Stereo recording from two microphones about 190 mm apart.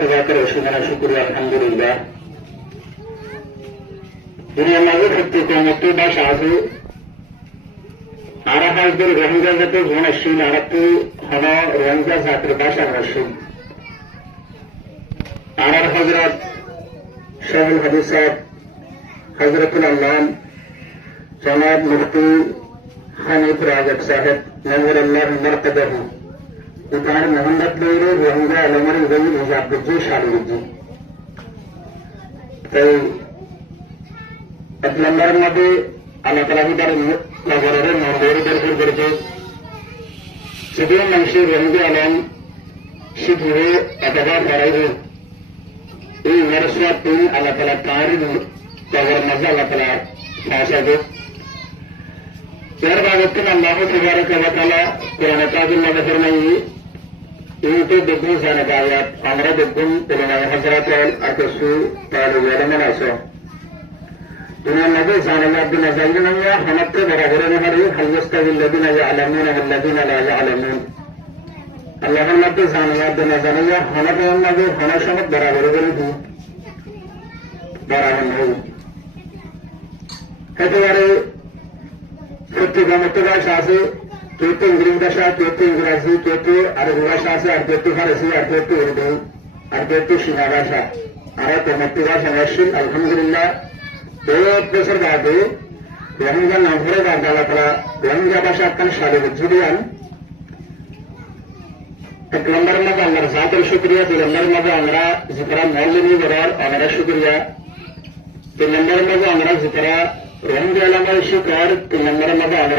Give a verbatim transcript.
syukur alhamdulillah. Dunia mahu seperti itu bahasa itu. Arah hal dari Rohingya itu mana sih? Arah tu hana Rohingya satu bahasa masuk. Arah Hazrat Syahul Hadisat Hazratul Alam Janab Mufti Hanif Rajab Sahib Nawwarallah Marqadahu Utar Muhammad Luru Rohingya Alamari Gayi Hijab Biji Shaluji. Jadi Atlamar Nabi Allah Taala dari Nazarin Nazarin dari berbagai sebelum manusia Rohingya alam Syibhu atau Faraidu ini merasa pun Allah Taala tarik Nazarin Nazar Allah Taala fasadu. Terbaik itu Allah Subhanahu Wa Taala Quran Al-Karim berfirman itu betul sangat ayat Amra betul dengan Hazrat Al-Aqsu pada zaman Rasul. Dunia Nabi Sallallahu Alaihi Wasallam ya hamat beragam hari hal yastawi alladhina ya'lamuna wal ladhina la ya'lamun. Allah Nabi Sallallahu Alaihi Wasallam ya hamat Nabi hamat sangat beragam itu. Beragam itu. Itu hari seperti kamu tu bahasa itu Inggeris bahasa itu Inggris itu ada bahasa ada itu Farsi ada itu Urdu ada itu Cina bahasa. Ada kamu tu bahasa Malaysia alhamdulillah. Dua besar gado, Rohingya nampak gado lah pula Rohingya bahasa kan syarat judian. Kelambar macam anggar satu syukriya, kelambar macam anggar zikra maulini berar anggar syukriya. Kelambar macam anggar zikra Rohingya lambai syukar, kelambar macam anggar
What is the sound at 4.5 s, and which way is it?
Speech, 50° left (ahead or behind).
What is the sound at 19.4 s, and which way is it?
Speech, 55° left (ahead or behind).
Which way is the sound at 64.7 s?
65° left (ahead or behind).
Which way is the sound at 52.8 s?
45° left (ahead or behind).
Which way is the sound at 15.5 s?
50° left (ahead or behind).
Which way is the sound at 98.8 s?
60° left (ahead or behind).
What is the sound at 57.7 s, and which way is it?
A man's voice, 45° left (ahead or behind).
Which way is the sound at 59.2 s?
55° left (ahead or behind).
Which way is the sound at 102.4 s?
55° left (ahead or behind).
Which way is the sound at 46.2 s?
45° left (ahead or behind).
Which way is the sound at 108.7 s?
70° left (ahead or behind).